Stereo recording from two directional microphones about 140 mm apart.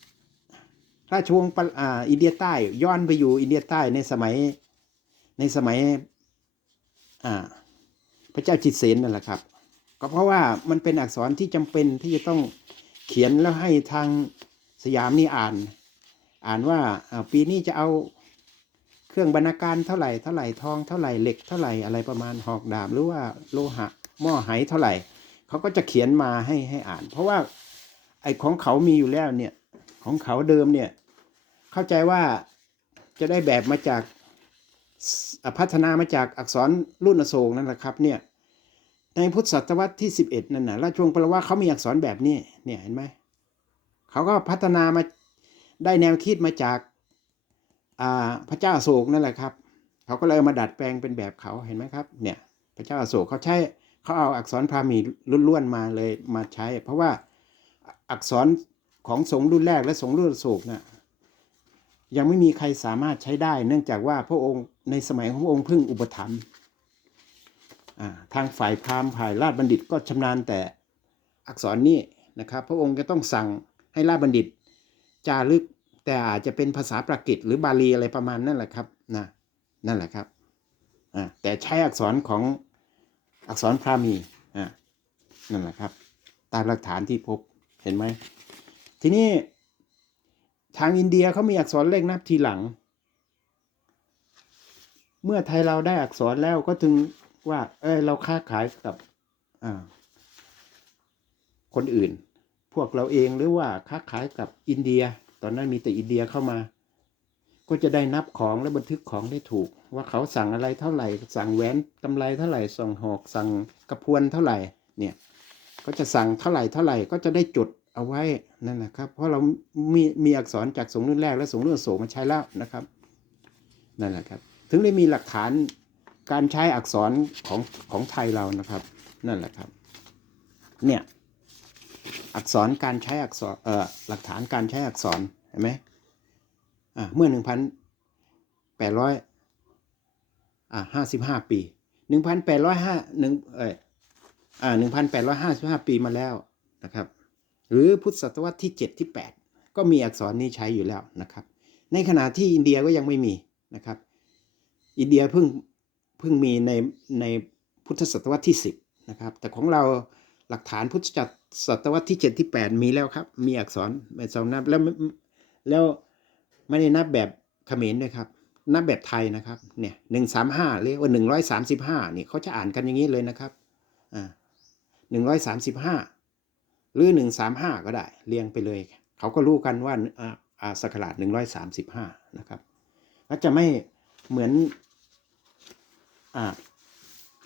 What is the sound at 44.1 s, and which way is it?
Speech, 30° left (ahead or behind).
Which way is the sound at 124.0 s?
30° left (ahead or behind).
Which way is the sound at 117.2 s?
30° left (ahead or behind).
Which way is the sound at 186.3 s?
35° left (ahead or behind).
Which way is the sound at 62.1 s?
25° left (ahead or behind).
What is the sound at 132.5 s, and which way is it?
Speech, 20° left (ahead or behind).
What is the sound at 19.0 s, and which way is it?
Speech, 25° left (ahead or behind).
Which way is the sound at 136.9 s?
35° left (ahead or behind).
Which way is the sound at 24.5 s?
20° left (ahead or behind).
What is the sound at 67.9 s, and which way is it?
Speech, 30° left (ahead or behind).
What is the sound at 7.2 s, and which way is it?
Speech, 25° left (ahead or behind).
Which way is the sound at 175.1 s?
35° left (ahead or behind).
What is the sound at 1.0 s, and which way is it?
Speech, 25° left (ahead or behind).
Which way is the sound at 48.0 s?
30° left (ahead or behind).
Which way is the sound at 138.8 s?
30° left (ahead or behind).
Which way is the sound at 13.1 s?
30° left (ahead or behind).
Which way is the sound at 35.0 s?
20° left (ahead or behind).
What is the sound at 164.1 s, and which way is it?
Speech, 45° left (ahead or behind).